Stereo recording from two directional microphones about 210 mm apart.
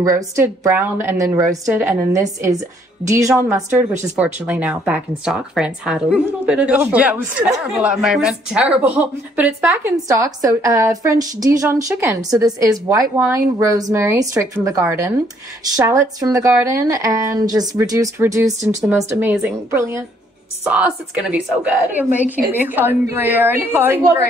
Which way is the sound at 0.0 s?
10° right (ahead or behind).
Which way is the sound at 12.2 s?
15° right (ahead or behind).